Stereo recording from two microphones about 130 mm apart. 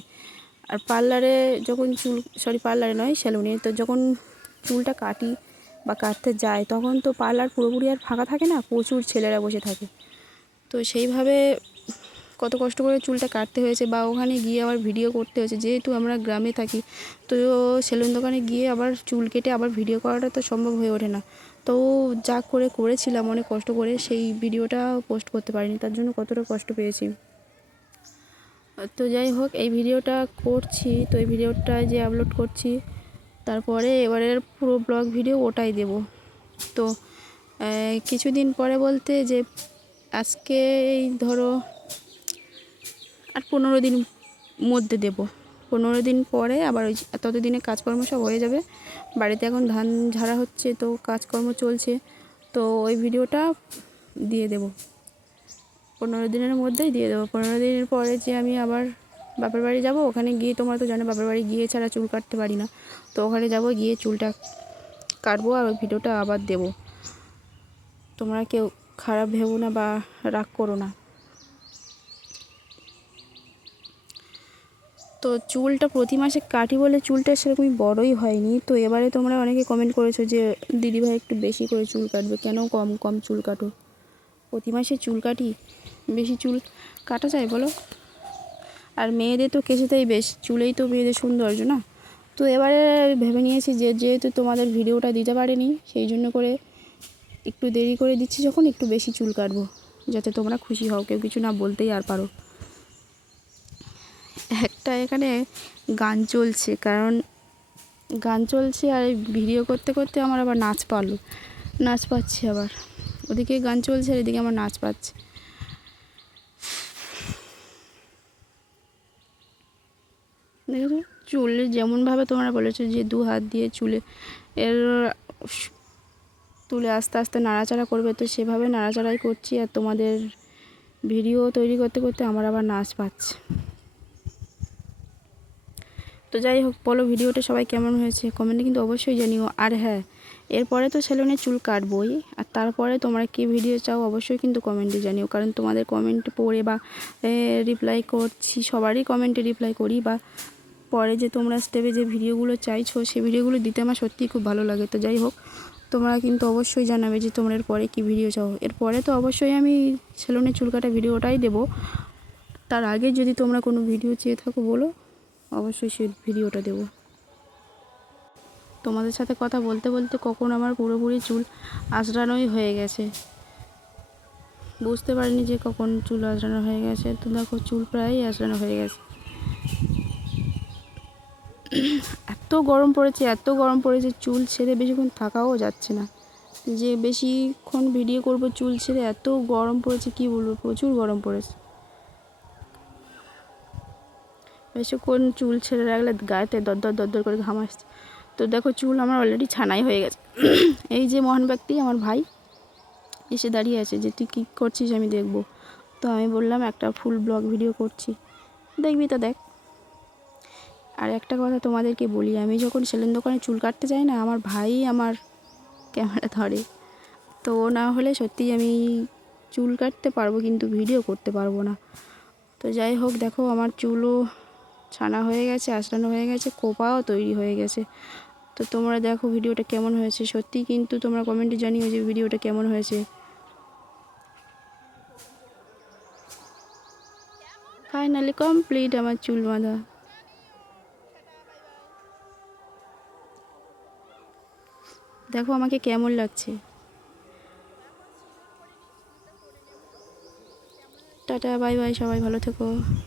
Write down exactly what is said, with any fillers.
আর পার্লারে যখন চুল সরি পার্লারে নয় সেলুনে তো যখন চুলটা কাটি বা কাটতে যায় তখন তো পার্লার পুরোপুরি আর ফাঁকা থাকে না, প্রচুর ছেলেরা বসে থাকে। তো সেইভাবে কত কষ্ট করে চুলটা কাটতে হয়েছে বা ওখানে গিয়ে আবার ভিডিও করতে হয়েছে, যেহেতু আমরা গ্রামে থাকি। তো সেলুন দোকানে গিয়ে আবার চুল কেটে আবার ভিডিও করাটা তো সম্ভব হয়ে ওঠে না। তো যা করে করেছিলাম অনেক কষ্ট করে, সেই ভিডিওটা পোস্ট করতে পারিনি, তার জন্য কতটা কষ্ট পেয়েছি। তো যাই হোক, এই ভিডিওটা করছি, তো এই ভিডিওটা যে আপলোড করছি তারপরে এবারের পুরো ব্লগ ভিডিও ওটাই দেব। তো কিছুদিন পরে বলতে যে আজকে এই ধরো আর পনেরো দিন মধ্যে দেব, পনেরো দিন পরে আবার ওই ততদিনে কাজকর্ম সব হয়ে যাবে। বাড়িতে এখন ধান ঝাড়া হচ্ছে, তো কাজকর্ম চলছে, তো ওই ভিডিওটা দিয়ে দেব, পনেরো দিনের মধ্যেই দিয়ে দেবো। পনেরো দিনের পরে যে আমি আবার বাপের বাড়ি যাব, ওখানে গিয়ে তোমরা তো জানো বাপের বাড়ি গিয়ে ছাড়া চুল কাটতে পারি না, তো ওখানে যাব, গিয়ে চুলটা কাটবো আর ওই ভিডিওটা আবার দেব। তোমরা কেউ খারাপ ভেবো না বা রাগ করো না। তো চুলটা প্রতি মাসে কাটি বলে চুলটা সেরকমই বড়ই হয়নি। তো এবারে তোমরা অনেকে কমেন্ট করেছো যে দিদিভাই একটু বেশি করে চুল কাটবে, কেন কম কম চুল কাটো? প্রতি মাসে চুল কাটি, বেশি চুল কাটা যায় বলো? আর মেয়েদের তো কেসেতেই বেশ, চুলেই তো মেয়েদের সৌন্দর্য না। তো এবারে ভেবে নিয়েছি যে যেহেতু তোমাদের ভিডিওটা দিতে পারিনি, সেই জন্য করে একটু দেরি করে দিচ্ছি, যখন একটু বেশি চুল কাটবো, যাতে তোমরা খুশি হও, কেউ কিছু না বলতেই আর পারো। একটা এখানে গান চলছে, কারণ গান চলছে আর ভিডিও করতে করতে আমার আবার নাচ পারলো নাচ পাচ্ছি, আবার ওদিকে গান চলছে আর এদিকে আমার নাচ পাচ্ছে। দেখো চুল যেমনভাবে তোমরা বলেছো যে দু হাত দিয়ে চুলে এর তুলে আস্তে আস্তে নাড়াচাড়া করবে, তো সেভাবে নাড়াচাড়াই করছি। আর তোমাদের ভিডিও তৈরি করতে করতে আমার আবার নাচ পাচ্ছে। তো যাই হোক, বলো ভিডিওটা সবাই কেমন হয়েছে কমেন্টে কিন্তু অবশ্যই জানিও। আর হ্যাঁ, এরপরে তো সেলুনে চুল কাটবই, আর তারপরে তোমরা কী ভিডিও চাও অবশ্যই কিন্তু কমেন্টে জানিও, কারণ তোমাদের কমেন্ট পড়ে বা রিপ্লাই করছি, সবারই কমেন্টে রিপ্লাই করি, বা পরে যে তোমরা স্টেপে যে ভিডিওগুলো চাইছো সেই ভিডিওগুলো দিতে আমার সত্যিই খুব ভালো লাগে। তো যাই হোক, তোমরা কিন্তু অবশ্যই জানাবে যে তোমরা এরপরে কী ভিডিও চাও। এরপরে তো অবশ্যই আমি সেলুনে চুল কাটা ভিডিওটাই দেবো, তার আগে যদি তোমরা কোনো ভিডিও চেয়ে থাকো বলো, অবশ্যই সেই ভিডিওটা দেব। তোমাদের সাথে কথা বলতে বলতে কখন আমার পুরোপুরি চুল আঁচড়ানোই হয়ে গেছে, বুঝতে পারিনি যে কখন চুল আঁচড়ানো হয়ে গেছে। তো দেখো চুল প্রায় আঁচড়ানো হয়ে গেছে। এত গরম পড়েছে, এত গরম পড়েছে, চুল ছেড়ে বেশিক্ষণ থাকাও যাচ্ছে না, যে বেশিক্ষণ ভিডিও করব চুল ছেড়ে, এত গরম পড়েছে কি বলবো, প্রচুর গরম পড়েছে। বেশিক্ষণ চুল ছেড়ে রাখলে গায়েতে দরদর দরদর করে ঘাম আসছে। তো দেখো চুল আমার অলরেডি ছানাই হয়ে গেছে। এই যে মহান ব্যক্তি আমার ভাই এসে দাঁড়িয়ে আছে যে তুই কী করছিস আমি দেখব। তো আমি বললাম একটা ফুল ব্লগ ভিডিও করছি, দেখবি তো দেখ। আর একটা কথা তোমাদেরকে বলি, আমি যখন সেলুন দোকানে চুল কাটতে যাই না, আমার ভাই আমার ক্যামেরা ধরে। তো না হলে সত্যিই আমি চুল কাটতে পারবো কিন্তু ভিডিও করতে পারবো না। তো যাই হোক, দেখো আমার চুলও ছানা হয়ে গেছে, আঁচড়ানো হয়ে গেছে, কোপাও তৈরি হয়ে গেছে। তো তোমরা দেখো ভিডিওটা কেমন হয়েছে, সত্যিই কিন্তু তোমরা কমেন্টে জানিও যে ভিডিওটা কেমন হয়েছে। ফাইনালি কমপ্লিট আমার চুল বাঁধা। দেখো আমাকে কেমন লাগছে। টাটা বাই বাই, সবাই ভালো থেকো।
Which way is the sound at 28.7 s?
15° right (ahead or behind).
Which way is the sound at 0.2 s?
15° right (ahead or behind).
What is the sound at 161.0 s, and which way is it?
Speech, 10° right (ahead or behind).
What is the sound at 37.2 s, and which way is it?
Speech, 5° right (ahead or behind).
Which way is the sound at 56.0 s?
15° right (ahead or behind).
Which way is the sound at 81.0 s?
20° right (ahead or behind).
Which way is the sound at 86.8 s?
10° left (ahead or behind).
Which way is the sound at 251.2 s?
Centre (ahead or behind).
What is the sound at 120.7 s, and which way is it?
Speech, 5° left (ahead or behind).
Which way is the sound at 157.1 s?
5° left (ahead or behind).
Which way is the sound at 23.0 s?
Centre (ahead or behind).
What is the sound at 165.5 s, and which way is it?
Speech, 10° left (ahead or behind).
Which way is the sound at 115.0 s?
Centre (ahead or behind).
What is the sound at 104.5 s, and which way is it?
Speech, centre (ahead or behind).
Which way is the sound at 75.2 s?
Centre (ahead or behind).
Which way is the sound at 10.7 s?
Centre (ahead or behind).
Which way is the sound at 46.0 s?
Centre (ahead or behind).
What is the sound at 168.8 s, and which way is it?
Speech, 10° left (ahead or behind).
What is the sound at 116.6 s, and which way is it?
Snort, 5° right (ahead or behind).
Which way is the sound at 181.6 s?
Centre (ahead or behind).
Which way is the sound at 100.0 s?
5° left (ahead or behind).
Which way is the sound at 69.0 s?
Centre (ahead or behind).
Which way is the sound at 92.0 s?
20° right (ahead or behind).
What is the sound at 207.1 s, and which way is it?
Speech, 5° left (ahead or behind).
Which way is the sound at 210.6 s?
10° left (ahead or behind).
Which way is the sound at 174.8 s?
10° left (ahead or behind).